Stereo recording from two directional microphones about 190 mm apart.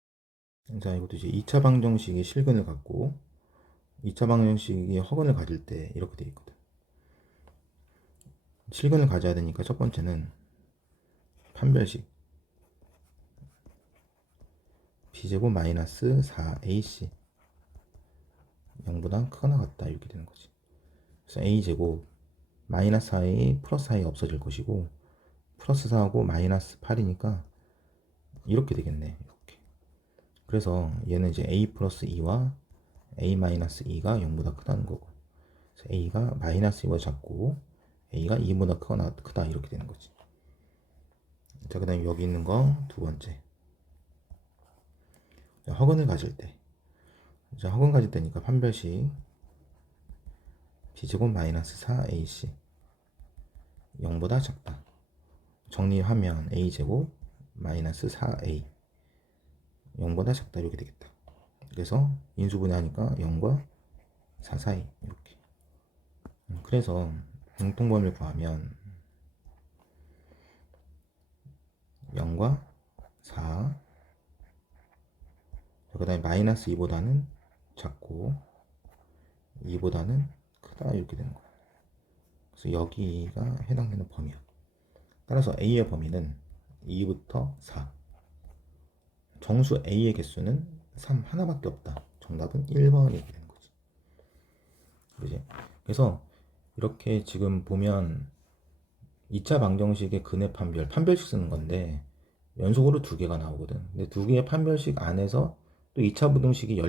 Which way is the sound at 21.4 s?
35° right (ahead or behind).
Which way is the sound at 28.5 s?
30° right (ahead or behind).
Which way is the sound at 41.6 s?
40° right (ahead or behind).